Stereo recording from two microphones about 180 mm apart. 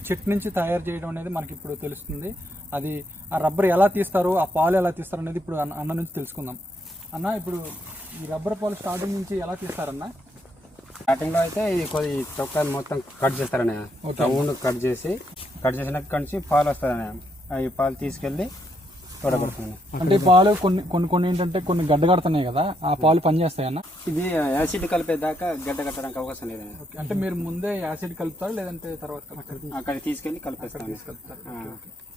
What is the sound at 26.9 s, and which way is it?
Speech, 5° right (ahead or behind).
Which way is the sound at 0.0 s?
10° right (ahead or behind).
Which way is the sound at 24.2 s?
10° left (ahead or behind).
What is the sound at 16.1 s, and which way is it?
Speech, 10° left (ahead or behind).